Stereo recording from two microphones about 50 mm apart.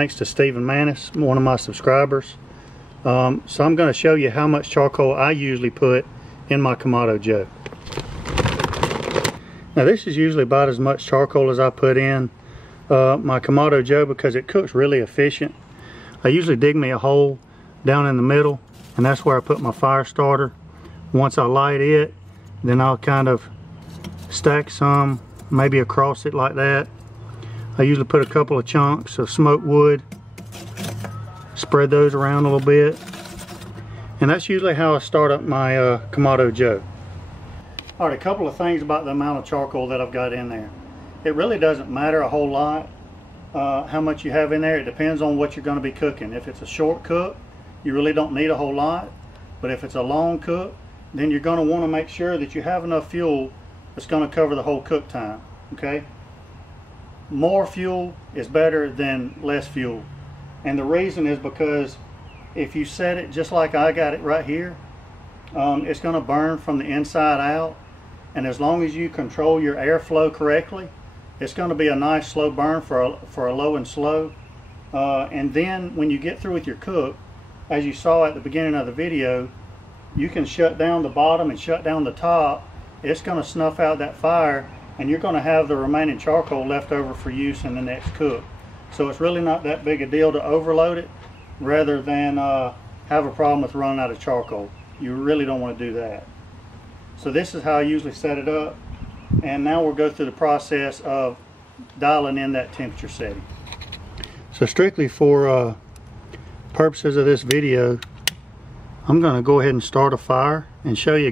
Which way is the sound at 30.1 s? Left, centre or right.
Centre.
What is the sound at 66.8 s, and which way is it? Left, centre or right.
Speech, centre.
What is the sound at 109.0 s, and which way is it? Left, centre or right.
Speech, right.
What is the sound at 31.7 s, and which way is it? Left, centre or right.
Speech, centre.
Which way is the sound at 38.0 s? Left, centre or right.
Centre.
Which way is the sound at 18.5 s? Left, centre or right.
Centre.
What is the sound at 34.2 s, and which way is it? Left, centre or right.
Speech, right.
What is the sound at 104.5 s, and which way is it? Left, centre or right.
Speech, right.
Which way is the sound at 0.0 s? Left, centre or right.
Right.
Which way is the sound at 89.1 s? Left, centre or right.
Centre.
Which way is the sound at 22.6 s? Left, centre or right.
Centre.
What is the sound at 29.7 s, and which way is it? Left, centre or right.
Speech, centre.